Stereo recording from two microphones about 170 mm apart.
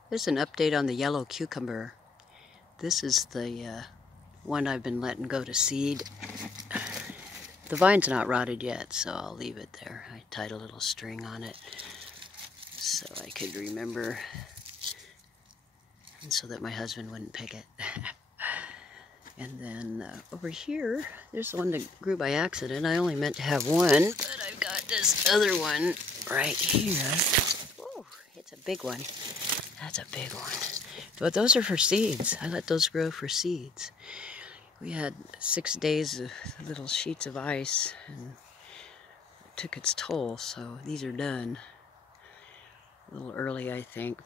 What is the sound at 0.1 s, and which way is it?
Speech, centre (ahead or behind).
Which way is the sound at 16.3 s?
Centre (ahead or behind).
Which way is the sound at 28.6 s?
Centre (ahead or behind).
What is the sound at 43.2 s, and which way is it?
Speech, 10° left (ahead or behind).